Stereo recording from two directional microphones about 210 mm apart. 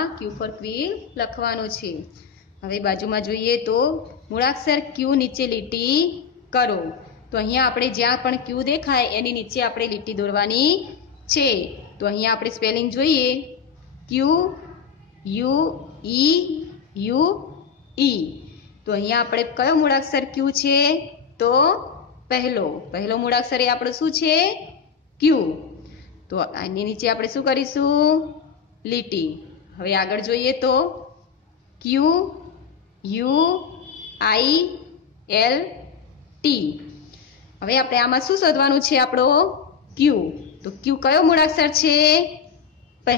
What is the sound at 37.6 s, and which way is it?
A woman's voice, 50° left (ahead or behind).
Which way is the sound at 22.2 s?
50° left (ahead or behind).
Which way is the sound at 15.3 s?
50° left (ahead or behind).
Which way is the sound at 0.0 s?
50° left (ahead or behind).